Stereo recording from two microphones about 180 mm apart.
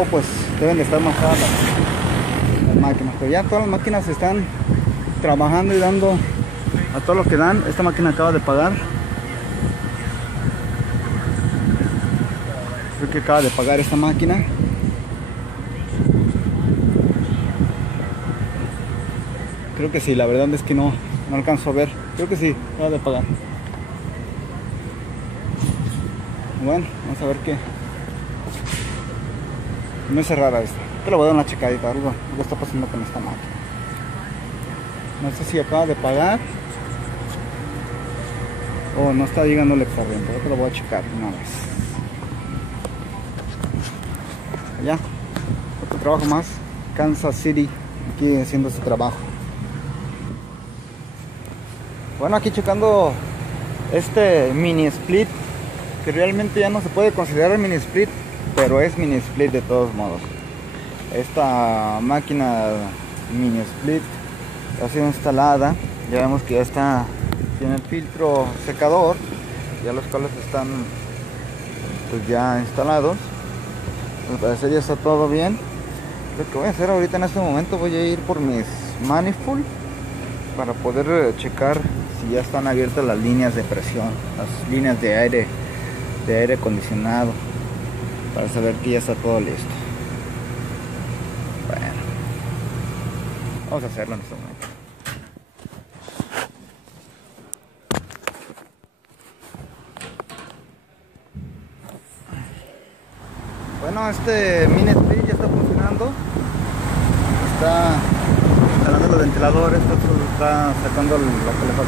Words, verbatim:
Pues deben de estar marcadas las, las máquinas, pero ya todas las máquinas están trabajando y dando a todo lo que dan. Esta máquina acaba de pagar, creo que acaba de pagar esta máquina. Creo que sí, la verdad es que no, no alcanzo a ver. Creo que sí, acaba de pagar. Bueno, vamos a ver qué. No es rara esta. Te lo voy a dar una checadita, algo, algo está pasando con esta máquina. No sé si acaba de pagar o no está llegando el extraviento. Te lo voy a checar una vez. Allá, otro trabajo más. Kansas City, aquí haciendo este trabajo. Bueno, aquí checando este mini split, que realmente ya no se puede considerar mini split, pero es mini split de todos modos. Esta máquina mini split ha sido instalada. Ya vemos que ya está, tiene el filtro secador, ya los cuales están pues ya instalados. Al parecer ya está todo bien. Lo que voy a hacer ahorita en este momento, voy a ir por mis manifold para poder checar si ya están abiertas las líneas de presión, las líneas de aire de aire acondicionado, para saber que ya está todo listo. Bueno, vamos a hacerlo en este momento. Bueno, este mini split ya está funcionando. Está instalando los ventiladores, está sacando la calefacción.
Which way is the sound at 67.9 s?
10° left (ahead or behind).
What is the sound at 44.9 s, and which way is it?
Speech, centre (ahead or behind).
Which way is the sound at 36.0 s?
35° left (ahead or behind).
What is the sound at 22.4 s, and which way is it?
Speech, 40° left (ahead or behind).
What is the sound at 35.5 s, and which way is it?
Speech, 20° left (ahead or behind).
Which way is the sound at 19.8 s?
35° left (ahead or behind).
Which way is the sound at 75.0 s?
10° left (ahead or behind).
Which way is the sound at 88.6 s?
30° left (ahead or behind).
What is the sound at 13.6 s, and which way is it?
Speech, 40° left (ahead or behind).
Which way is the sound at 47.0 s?
15° left (ahead or behind).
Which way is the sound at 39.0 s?
50° left (ahead or behind).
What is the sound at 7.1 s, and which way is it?
Speech, 15° left (ahead or behind).